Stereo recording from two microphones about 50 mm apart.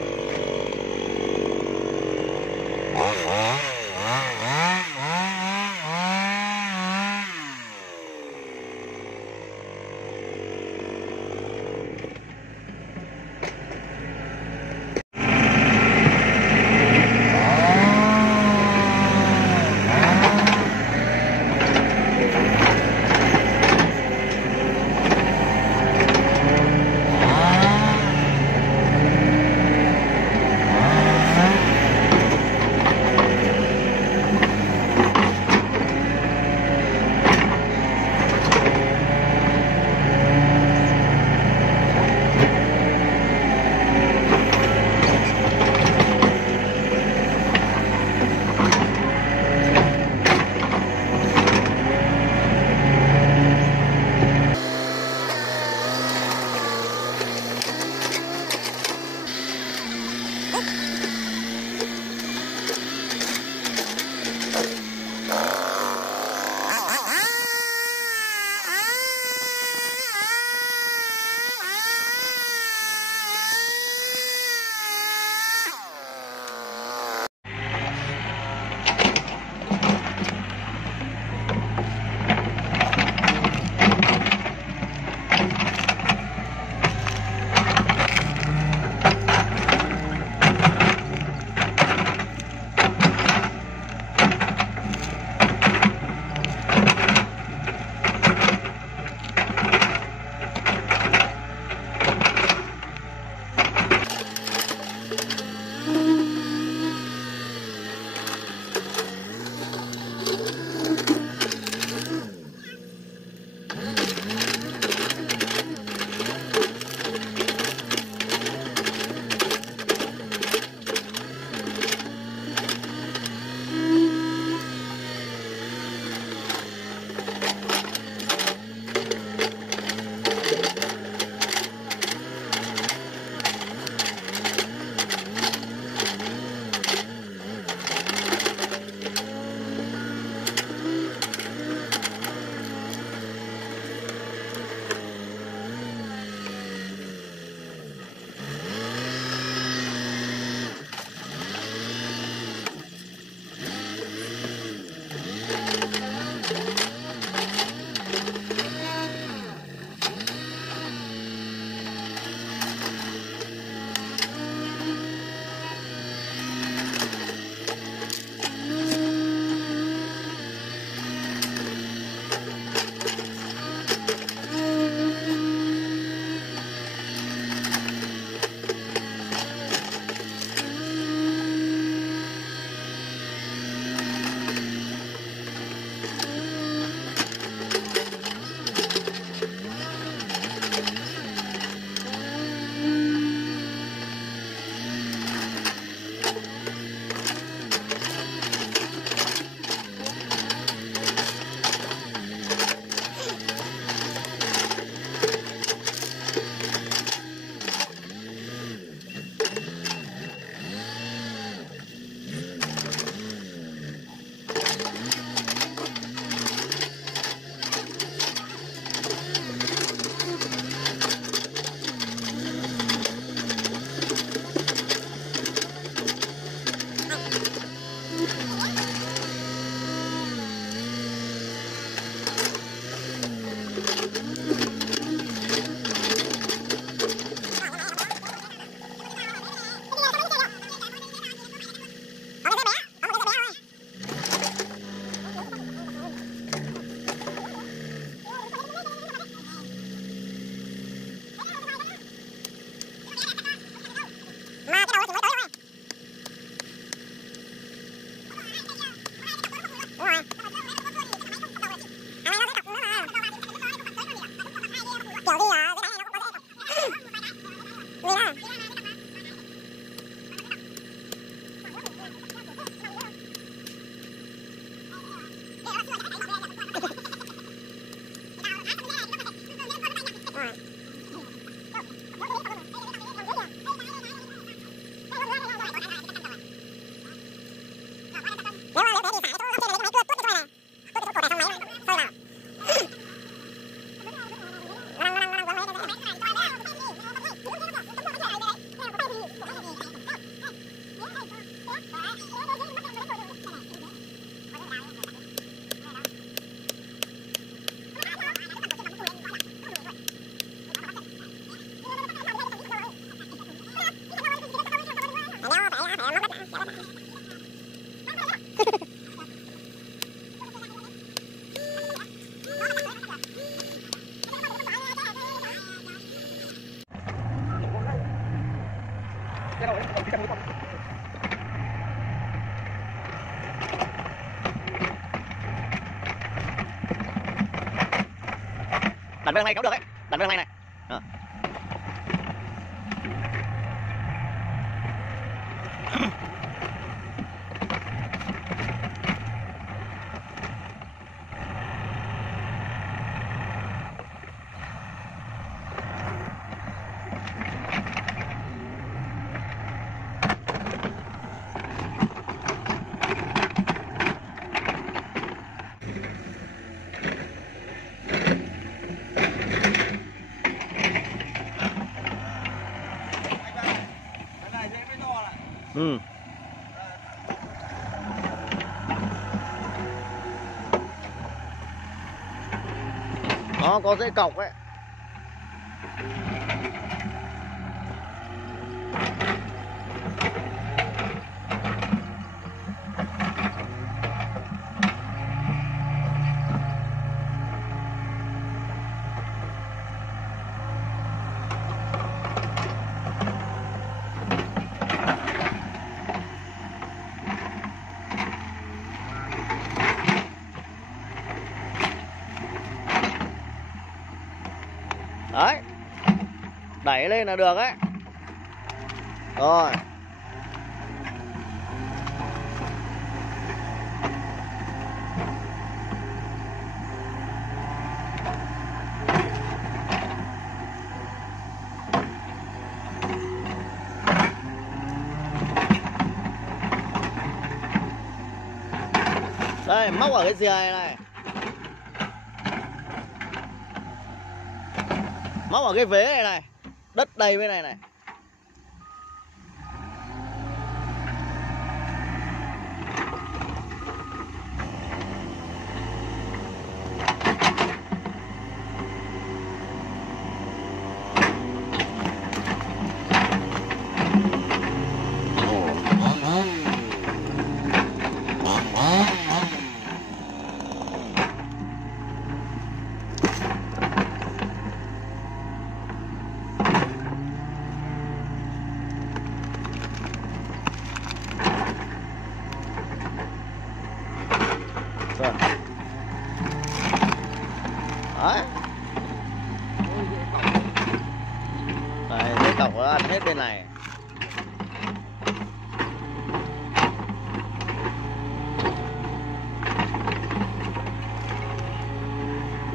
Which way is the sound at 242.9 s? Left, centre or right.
Left.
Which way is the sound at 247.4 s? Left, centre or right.
Centre.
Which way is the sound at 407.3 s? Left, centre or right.
Centre.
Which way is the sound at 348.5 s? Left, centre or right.
Centre.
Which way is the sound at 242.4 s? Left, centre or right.
Left.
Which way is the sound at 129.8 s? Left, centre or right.
Centre.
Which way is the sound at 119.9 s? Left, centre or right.
Centre.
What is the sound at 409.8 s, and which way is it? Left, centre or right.
Wood, centre.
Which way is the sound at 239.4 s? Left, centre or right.
Right.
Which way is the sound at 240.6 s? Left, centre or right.
Centre.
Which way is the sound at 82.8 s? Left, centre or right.
Centre.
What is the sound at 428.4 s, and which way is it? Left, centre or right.
Splinter, right.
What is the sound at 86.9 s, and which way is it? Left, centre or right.
Wood, centre.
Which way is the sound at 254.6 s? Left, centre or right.
Centre.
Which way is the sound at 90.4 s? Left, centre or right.
Centre.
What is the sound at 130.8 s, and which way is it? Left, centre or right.
Sewing machine, right.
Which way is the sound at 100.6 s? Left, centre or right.
Left.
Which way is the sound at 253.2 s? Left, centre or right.
Centre.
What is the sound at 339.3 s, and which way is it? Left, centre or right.
Speech, centre.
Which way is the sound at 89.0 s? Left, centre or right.
Centre.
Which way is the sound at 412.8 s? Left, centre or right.
Centre.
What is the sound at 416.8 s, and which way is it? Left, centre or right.
Speech, left.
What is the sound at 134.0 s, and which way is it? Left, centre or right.
Sewing machine, right.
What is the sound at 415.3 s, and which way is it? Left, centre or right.
Speech, left.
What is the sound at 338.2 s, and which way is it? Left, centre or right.
Printer, centre.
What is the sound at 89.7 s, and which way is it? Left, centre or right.
Boat, centre.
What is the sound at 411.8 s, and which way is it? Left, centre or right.
Vehicle, right.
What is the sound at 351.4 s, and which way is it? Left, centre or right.
Vehicle, centre.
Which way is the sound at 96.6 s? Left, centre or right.
Left.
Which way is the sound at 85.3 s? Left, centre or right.
Left.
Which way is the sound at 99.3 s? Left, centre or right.
Left.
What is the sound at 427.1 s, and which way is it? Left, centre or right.
Vehicle, right.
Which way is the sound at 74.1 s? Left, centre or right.
Right.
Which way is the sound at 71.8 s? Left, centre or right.
Right.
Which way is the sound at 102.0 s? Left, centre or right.
Left.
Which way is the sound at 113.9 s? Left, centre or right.
Centre.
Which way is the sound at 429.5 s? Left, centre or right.
Right.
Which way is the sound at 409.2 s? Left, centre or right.
Centre.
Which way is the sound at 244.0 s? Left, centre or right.
Left.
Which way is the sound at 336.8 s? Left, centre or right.
Centre.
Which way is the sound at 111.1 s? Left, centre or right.
Left.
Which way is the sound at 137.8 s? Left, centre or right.
Right.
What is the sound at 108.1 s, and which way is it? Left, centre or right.
Printer, left.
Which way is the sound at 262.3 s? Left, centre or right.
Left.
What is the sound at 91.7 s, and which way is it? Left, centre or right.
Wood, centre.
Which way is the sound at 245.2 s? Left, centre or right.
Centre.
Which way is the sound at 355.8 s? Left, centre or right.
Right.